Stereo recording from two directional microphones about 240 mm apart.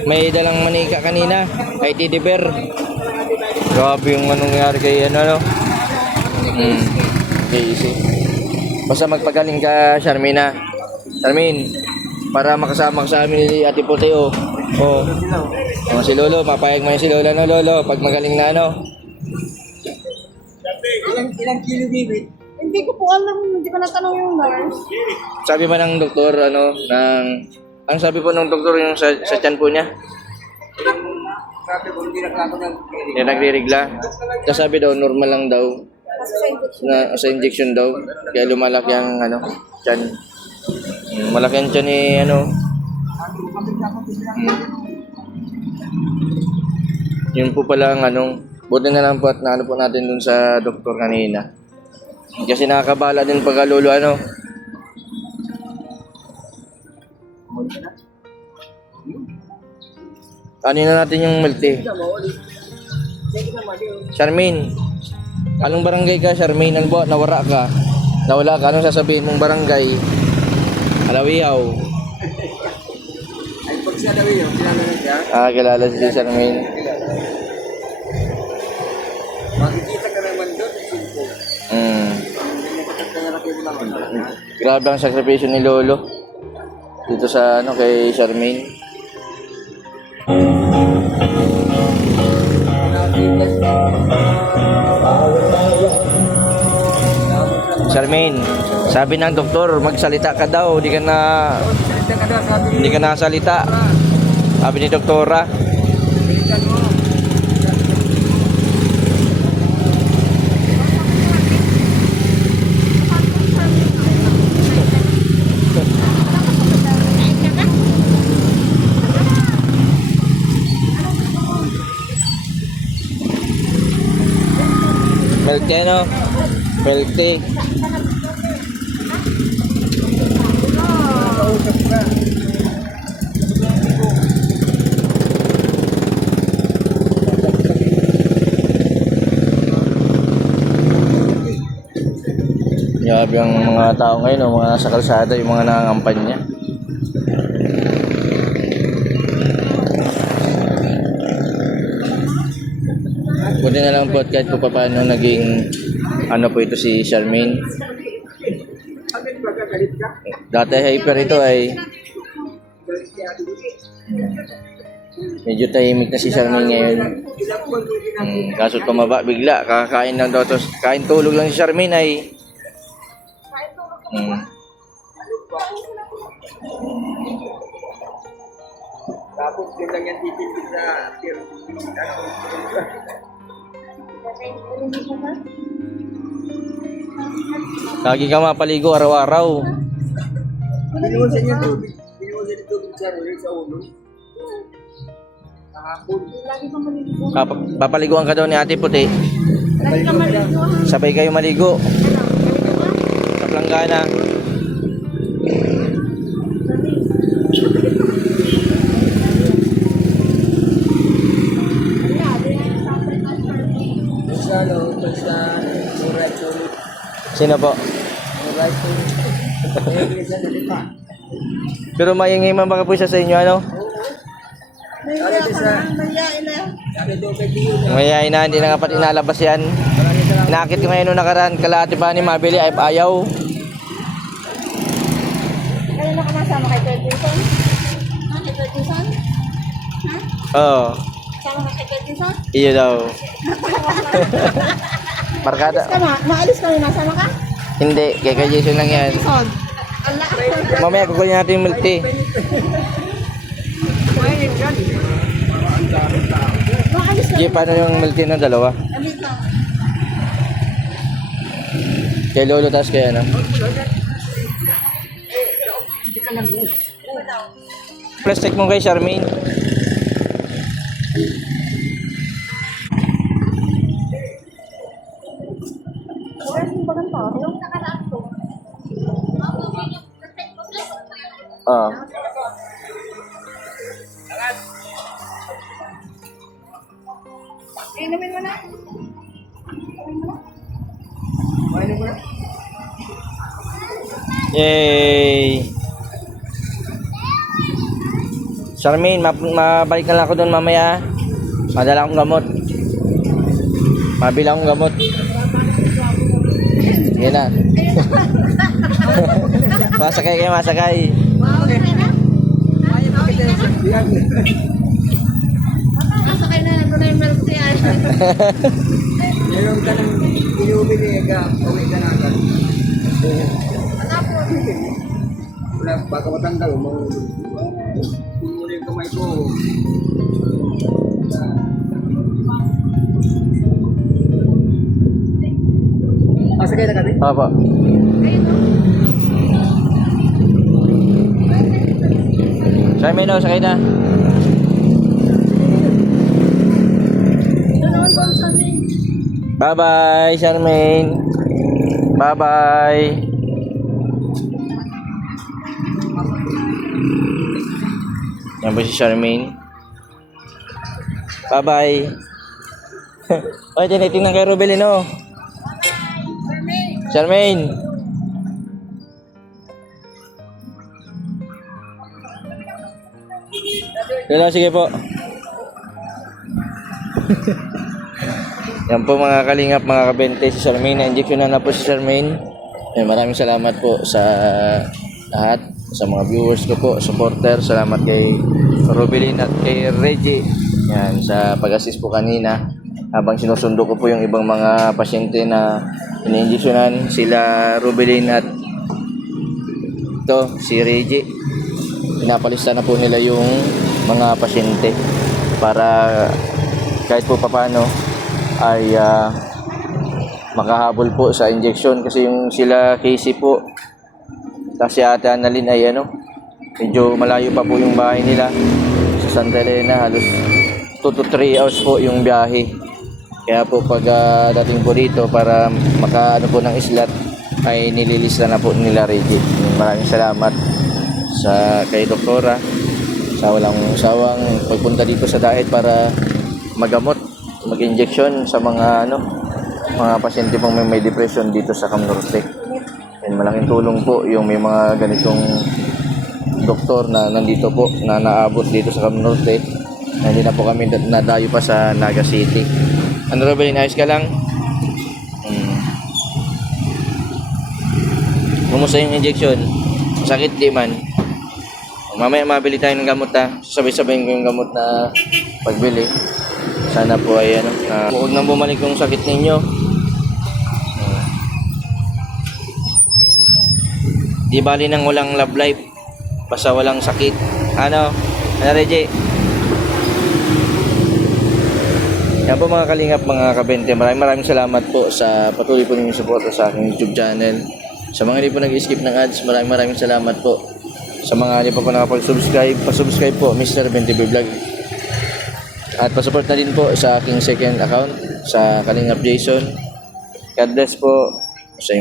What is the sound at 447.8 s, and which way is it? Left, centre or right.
Speech, centre.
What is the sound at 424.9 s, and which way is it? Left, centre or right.
Speech, centre.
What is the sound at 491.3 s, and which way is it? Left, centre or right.
Speech, centre.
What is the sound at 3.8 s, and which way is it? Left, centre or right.
Speech, centre.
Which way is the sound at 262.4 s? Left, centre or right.
Centre.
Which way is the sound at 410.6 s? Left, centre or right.
Centre.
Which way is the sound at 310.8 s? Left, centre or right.
Centre.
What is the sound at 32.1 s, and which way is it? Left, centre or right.
A man's voice, centre.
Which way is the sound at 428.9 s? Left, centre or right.
Centre.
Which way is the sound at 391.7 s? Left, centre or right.
Centre.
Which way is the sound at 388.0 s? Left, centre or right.
Centre.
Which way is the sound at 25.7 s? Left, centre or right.
Right.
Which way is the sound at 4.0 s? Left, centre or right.
Centre.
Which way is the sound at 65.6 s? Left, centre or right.
Right.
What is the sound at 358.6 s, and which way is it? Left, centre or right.
Speech, centre.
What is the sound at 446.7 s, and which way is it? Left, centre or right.
Speech, centre.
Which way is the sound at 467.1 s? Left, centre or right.
Centre.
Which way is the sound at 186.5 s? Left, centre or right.
Centre.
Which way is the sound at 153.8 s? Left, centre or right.
Right.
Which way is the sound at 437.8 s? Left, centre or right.
Centre.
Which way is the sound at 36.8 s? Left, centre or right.
Right.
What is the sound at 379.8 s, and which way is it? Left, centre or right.
Speech, centre.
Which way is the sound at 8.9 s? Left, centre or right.
Centre.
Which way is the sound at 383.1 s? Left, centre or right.
Right.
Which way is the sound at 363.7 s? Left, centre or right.
Left.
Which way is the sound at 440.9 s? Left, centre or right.
Centre.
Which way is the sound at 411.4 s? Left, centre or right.
Centre.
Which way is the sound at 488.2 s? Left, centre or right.
Right.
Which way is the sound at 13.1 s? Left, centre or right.
Right.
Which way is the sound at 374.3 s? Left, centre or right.
Right.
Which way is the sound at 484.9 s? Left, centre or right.
Right.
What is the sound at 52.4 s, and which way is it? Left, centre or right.
Speech, centre.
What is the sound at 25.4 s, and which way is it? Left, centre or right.
Speech, centre.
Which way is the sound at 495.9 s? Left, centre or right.
Centre.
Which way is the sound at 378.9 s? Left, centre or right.
Centre.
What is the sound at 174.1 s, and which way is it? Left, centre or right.
Speech, centre.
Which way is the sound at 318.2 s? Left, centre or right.
Centre.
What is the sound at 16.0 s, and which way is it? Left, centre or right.
A man's voice, centre.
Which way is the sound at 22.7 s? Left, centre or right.
Centre.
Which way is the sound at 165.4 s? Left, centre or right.
Centre.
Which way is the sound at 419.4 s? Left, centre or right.
Centre.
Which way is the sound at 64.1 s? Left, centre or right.
Centre.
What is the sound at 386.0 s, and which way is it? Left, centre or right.
Speech, right.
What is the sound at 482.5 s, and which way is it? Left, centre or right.
Speech, centre.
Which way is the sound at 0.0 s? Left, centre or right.
Right.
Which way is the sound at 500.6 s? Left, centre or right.
Centre.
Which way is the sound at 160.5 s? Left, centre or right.
Centre.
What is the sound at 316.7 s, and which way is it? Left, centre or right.
Vehicle, left.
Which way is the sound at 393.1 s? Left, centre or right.
Centre.